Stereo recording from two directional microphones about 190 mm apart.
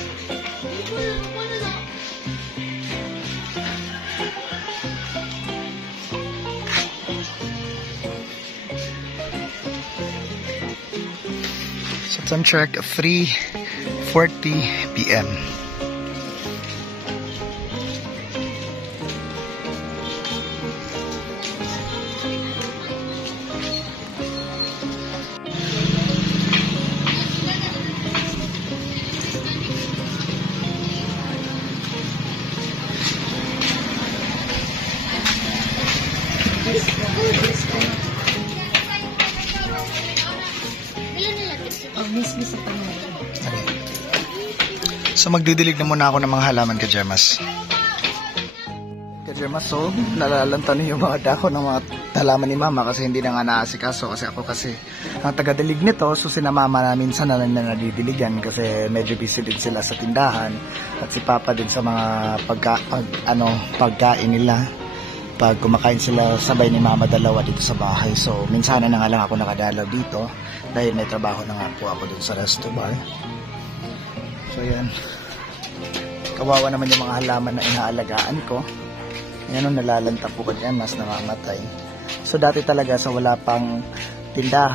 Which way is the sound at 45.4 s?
Centre (ahead or behind).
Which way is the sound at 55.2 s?
10° right (ahead or behind).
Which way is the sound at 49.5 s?
5° left (ahead or behind).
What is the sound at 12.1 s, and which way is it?
Music, 20° right (ahead or behind).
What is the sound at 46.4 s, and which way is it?
A man's voice, centre (ahead or behind).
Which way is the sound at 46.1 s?
15° left (ahead or behind).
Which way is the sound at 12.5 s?
5° right (ahead or behind).